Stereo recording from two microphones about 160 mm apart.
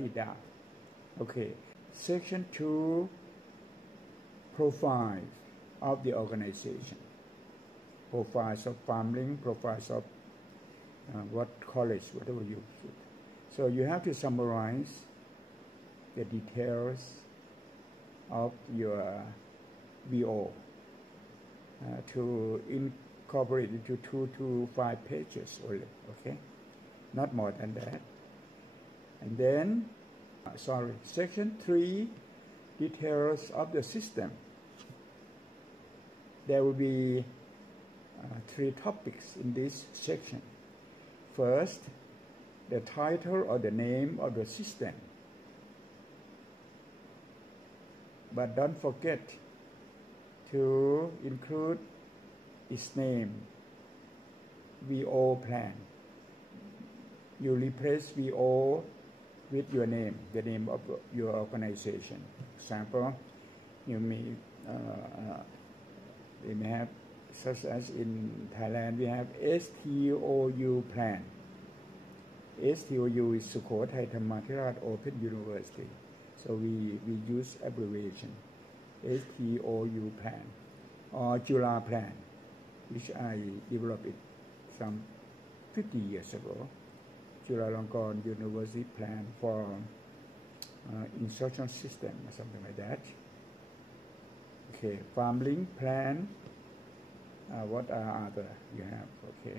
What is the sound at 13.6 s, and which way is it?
Speech, 25° left (ahead or behind).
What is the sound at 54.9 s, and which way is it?
A man's voice, 15° left (ahead or behind).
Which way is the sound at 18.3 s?
25° left (ahead or behind).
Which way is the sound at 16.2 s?
20° left (ahead or behind).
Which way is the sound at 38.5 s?
15° left (ahead or behind).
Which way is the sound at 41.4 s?
20° left (ahead or behind).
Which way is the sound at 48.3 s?
25° left (ahead or behind).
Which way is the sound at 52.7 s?
20° left (ahead or behind).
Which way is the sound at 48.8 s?
15° left (ahead or behind).